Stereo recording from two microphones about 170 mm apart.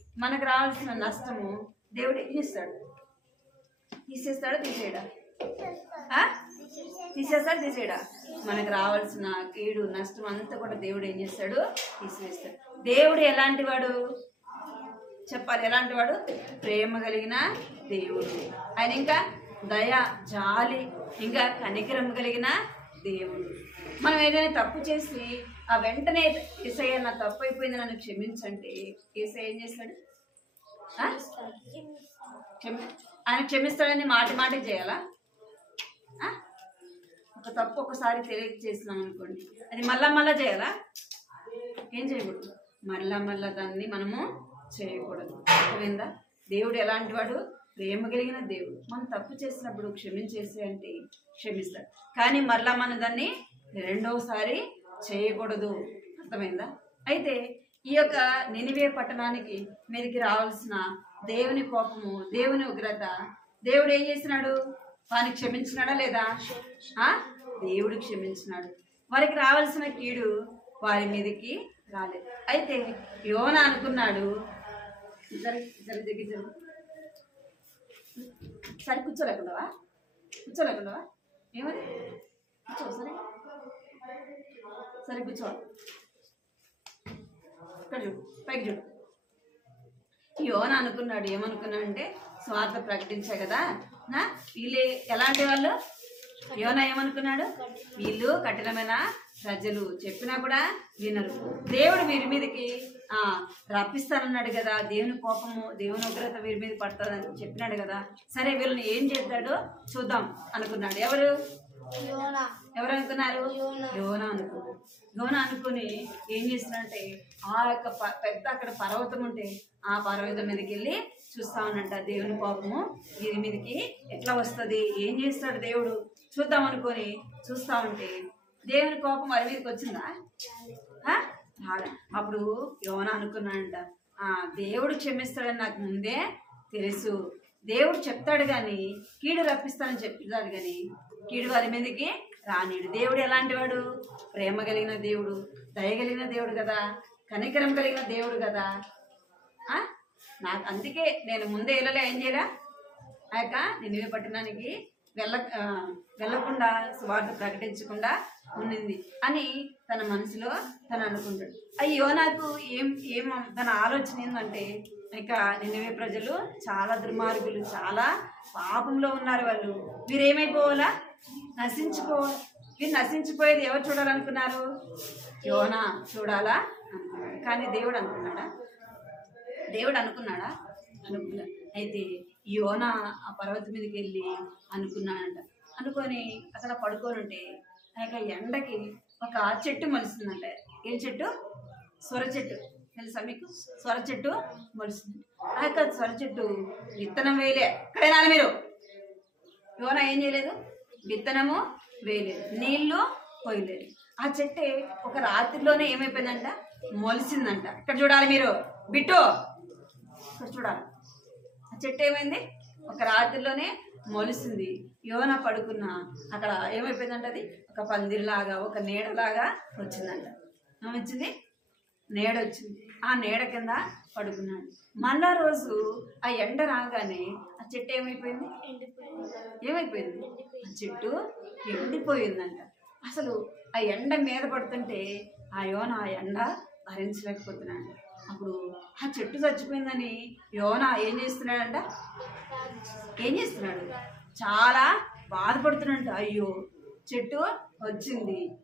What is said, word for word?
మనకు రావాల్సిన నష్టము దేవుడు ఏం చేస్తాడు? తీసేస్తాడా తీసేయడా? తీసేస్తాడు తీసేయడా? మనకు రావాల్సిన కీడు నష్టం అంతా కూడా దేవుడు ఏం చేస్తాడు? తీసివేస్తాడు. దేవుడు ఎలాంటి వాడు చెప్పాలి? ఎలాంటి వాడు? ప్రేమ కలిగిన దేవుడు. ఆయన ఇంకా దయ, జాలి, ఇంకా కనికరం కలిగిన దేవుడు. మనం ఏదైనా తప్పు చేసి ఆ వెంటనే యేసయ్య నా తప్పు అయిపోయింది నన్ను క్షమించంటే యేసయ్య ఏం చేస్తాడు? క్షమి ఆయన క్షమిస్తాడని మాటి మాటి చేయాలా? ఒక తప్పు ఒకసారి తెలియక చేసినాం అనుకోండి, అది మళ్ళా మళ్ళా చేయాలా? ఏం చేయకూడదు. మళ్ళా మళ్ళా దాన్ని మనము చేయకూడదు. అర్థమైందా? దేవుడు ఎలాంటి వాడు? ప్రేమ కలిగిన దేవుడు. మనం తప్పు చేసినప్పుడు క్షమించేసి అంటే క్షమిస్తాడు, కానీ మళ్ళా మనం దాన్ని రెండోసారి చేయకూడదు. అర్థమైందా? అయితే ఈ యొక్క నినివే పట్టణానికి మీదకి రావాల్సిన దేవుని కోపము, దేవుని ఉగ్రత, దేవుడు ఏం చేసినాడు? వారిని క్షమించినాడా లేదా? దేవుడు క్షమించినాడు. వారికి రావాల్సిన కీడు వారి మీదకి రాలేదు. అయితే యోన అనుకున్నాడు, జరి జరి దగ్గర జరు సరే కూర్చోలేకుండావా కూర్చోలేకుండావా ఏమది కూర్చో సరే సరే కూర్చో. ఇక్కడ చూడు, పైకి చూడు. యోన అనుకున్నాడు, ఏమనుకున్నాడు అంటే స్వార్థ ప్రకటించా కదా నా వీళ్ళు ఎలాంటి వాళ్ళు? యోన ఏమనుకున్నాడు? వీళ్ళు కఠినమైన ప్రజలు, చెప్పినా కూడా వినరు. దేవుడు వీరి మీదకి ఆ రప్పిస్తానన్నాడు కదా, దేవుని కోపము, దేవుని ఉగ్రత వీరి మీద పడుతుందని చెప్పినాడు కదా, సరే వీళ్ళని ఏం చేస్తాడో చూద్దాం అనుకున్నాడు. ఎవరు ఎవరు అనుకున్నారు? యోన అనుకున్నాడు. యోన అనుకుని ఏం చేస్తున్నాడంటే ఆ యొక్క పెద్ద అక్కడ పర్వతం ఉంటే ఆ పర్వతం మీదకి వెళ్ళి చూస్తా ఉన్నట్ట దేవుని కోపము వీరి మీదకి ఎట్లా వస్తుంది, ఏం చేస్తాడు దేవుడు చూద్దాం అనుకొని చూస్తా ఉంటే దేవుని కోపం వారి మీదకి వచ్చిందా? అప్పుడు యోన అనుకున్నాడంట, ఆ దేవుడు క్షమిస్తాడని నాకు ముందే తెలుసు. దేవుడు చెప్తాడు కానీ కీడు రప్పిస్తానని చెప్తాడు కానీ కీడు వారి మీదకి రానిడు. దేవుడు ఎలాంటి వాడు? ప్రేమ కలిగిన దేవుడు, దయ కలిగిన దేవుడు కదా, కనికరం కలిగిన దేవుడు కదా. నాకు అందుకే నేను ముందే వెళ్ళలే, ఏం చేయలే, ఆ యొక్క నినివే పట్టణానికి వెళ్ళ వెళ్ళకుండా సువార్త ప్రకటించకుండా ఉన్నింది అని తన మనసులో తను అనుకుంటాడు. అయ్యో నాకు ఏం ఏం తన ఆలోచన ఏంటంటే ఇక నినివే ప్రజలు చాలా దుర్మార్గులు, చాలా పాపంలో ఉన్నారు. వాళ్ళు వీరేమైపోవాలా? నశించిపోవాలి. వీరు నశించిపోయేది ఎవరు చూడాలనుకున్నారు? యోన చూడాలా అనుకున్నాడు. కానీ దేవుడు అనుకున్నాడా? దేవుడు అనుకున్నాడా? అనుకున్నా. అయితే యోన ఆ పర్వతం మీదకి వెళ్ళి అనుకున్నాడంట. అనుకొని అక్కడ పడుకొని ఉంటే ఆ యొక్క ఎండకి ఒక చెట్టు మొలుస్తుందంట. ఏం చెట్టు? సొర చెట్టు. తెలుసా మీకు? సొర చెట్టు మొలుస్తుంది. ఆ యొక్క సొర చెట్టు విత్తనం వేయలే. ఎక్కడైనా మీరు యోన ఏం చేయలేదు? విత్తనము వేయలేదు, నీళ్లు పోయలేదు. ఆ చెట్టే ఒక రాత్రిలోనే ఏమైపోయిందంట? మొలిసిందంట. ఇక్కడ చూడాలి మీరు, బిట్టు ఇక్కడ చూడాలి. ఆ చెట్టు ఏమైంది? ఒక రాత్రిలోనే మొలిసింది. యోన పడుకున్న అక్కడ ఏమైపోయిందంట? అది ఒక పందిరిలాగా, ఒక నీడలాగా వచ్చిందంట. ఏమొచ్చింది? నీడ వచ్చింది. ఆ నీడ కింద పడుకున్నాడు. మళ్ళా రోజు ఆ ఎండ రాగానే ఆ చెట్టు ఏమైపోయింది? ఏమైపోయింది? ఆ చెట్టు ఎండిపోయిందంట. అసలు ఆ ఎండ మీద పడుతుంటే ఆ యోన ఆ ఎండ భరించలేకపోతున్నాడు. అప్పుడు ఆ చెట్టు చచ్చిపోయిందని యోన ఏం చేస్తున్నాడంట? ఏం చేస్తున్నాడు? చాలా బాధపడుతున్నాడంట. అయ్యో చెట్టు వచ్చింది,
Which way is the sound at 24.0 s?
5° right (ahead or behind).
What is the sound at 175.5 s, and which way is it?
A woman's voice, 5° right (ahead or behind).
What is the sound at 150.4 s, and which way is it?
A woman's voice, 5° right (ahead or behind).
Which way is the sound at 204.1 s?
5° right (ahead or behind).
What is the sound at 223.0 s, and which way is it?
A woman's voice, 5° right (ahead or behind).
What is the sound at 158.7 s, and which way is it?
A woman's voice, 5° right (ahead or behind).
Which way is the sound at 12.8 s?
Centre (ahead or behind).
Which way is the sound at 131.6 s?
Centre (ahead or behind).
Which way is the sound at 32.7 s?
5° right (ahead or behind).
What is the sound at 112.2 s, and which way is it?
A child's voice, 25° right (ahead or behind).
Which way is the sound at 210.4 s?
Centre (ahead or behind).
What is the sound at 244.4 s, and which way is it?
A woman's voice, centre (ahead or behind).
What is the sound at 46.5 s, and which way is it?
A woman's voice, 5° right (ahead or behind).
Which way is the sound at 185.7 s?
5° right (ahead or behind).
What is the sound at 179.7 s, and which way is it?
A woman's voice, 5° right (ahead or behind).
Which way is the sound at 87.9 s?
Centre (ahead or behind).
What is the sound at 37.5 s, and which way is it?
A woman's voice, 5° right (ahead or behind).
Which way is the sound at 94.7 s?
5° right (ahead or behind).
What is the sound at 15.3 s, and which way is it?
A woman's voice, centre (ahead or behind).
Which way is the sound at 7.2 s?
Centre (ahead or behind).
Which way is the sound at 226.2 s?
5° right (ahead or behind).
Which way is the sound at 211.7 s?
5° right (ahead or behind).